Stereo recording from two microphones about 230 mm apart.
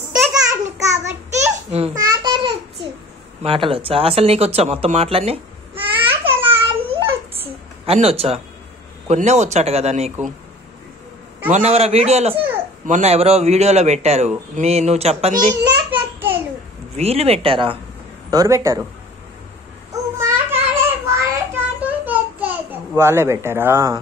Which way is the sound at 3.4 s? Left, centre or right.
Right.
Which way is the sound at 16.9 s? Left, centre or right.
Right.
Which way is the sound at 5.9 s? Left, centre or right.
Right.